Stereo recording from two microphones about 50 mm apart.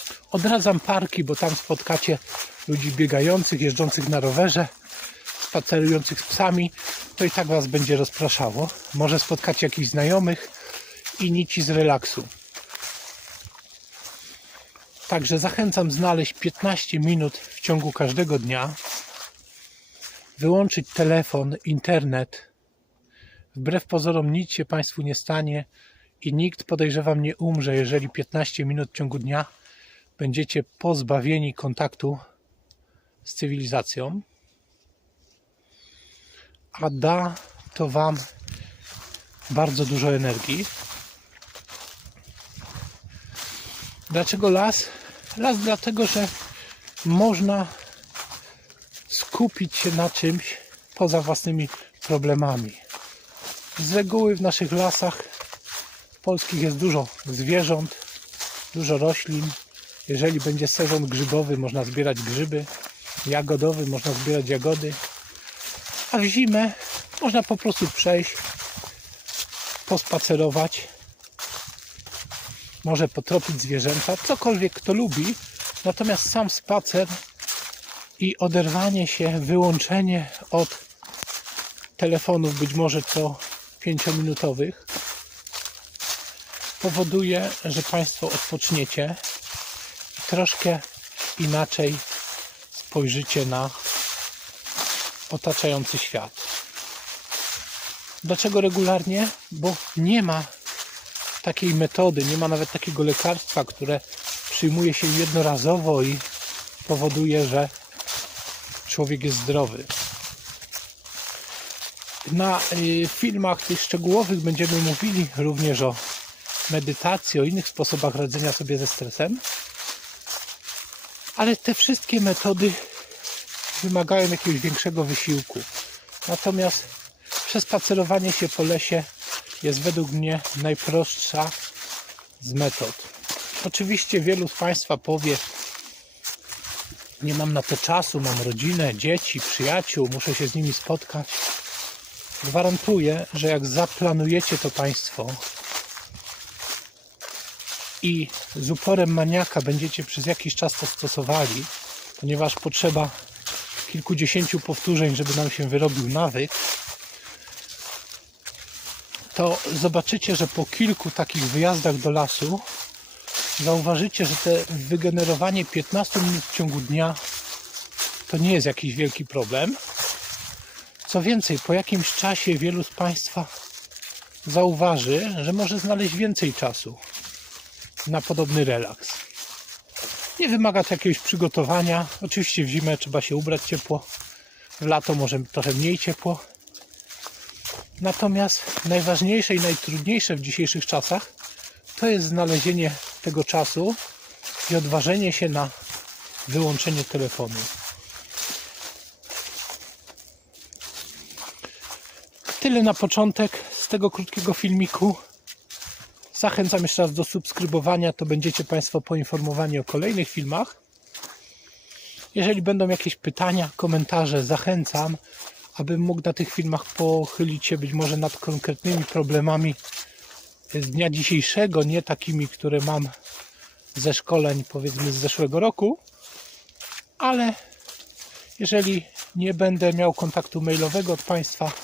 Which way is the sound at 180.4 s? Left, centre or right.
Left.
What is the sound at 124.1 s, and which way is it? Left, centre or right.
Speech, left.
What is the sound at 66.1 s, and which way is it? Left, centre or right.
Speech, left.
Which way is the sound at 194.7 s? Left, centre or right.
Centre.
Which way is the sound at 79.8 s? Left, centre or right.
Left.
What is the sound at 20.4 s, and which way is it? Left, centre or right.
Speech, left.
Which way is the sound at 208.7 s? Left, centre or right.
Left.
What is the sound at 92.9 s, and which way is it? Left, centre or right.
Speech, centre.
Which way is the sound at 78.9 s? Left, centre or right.
Left.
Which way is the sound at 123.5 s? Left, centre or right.
Centre.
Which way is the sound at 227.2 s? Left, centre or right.
Left.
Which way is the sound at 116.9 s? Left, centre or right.
Left.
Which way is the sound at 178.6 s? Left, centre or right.
Left.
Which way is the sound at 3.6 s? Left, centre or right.
Left.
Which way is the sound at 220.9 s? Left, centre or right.
Left.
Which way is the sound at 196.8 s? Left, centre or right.
Centre.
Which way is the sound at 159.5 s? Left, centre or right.
Centre.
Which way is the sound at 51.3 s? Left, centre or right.
Left.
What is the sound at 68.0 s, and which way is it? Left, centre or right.
Speech, left.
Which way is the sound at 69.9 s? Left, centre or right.
Left.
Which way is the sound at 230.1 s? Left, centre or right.
Centre.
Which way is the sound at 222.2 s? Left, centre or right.
Centre.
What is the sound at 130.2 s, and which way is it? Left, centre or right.
Speech, left.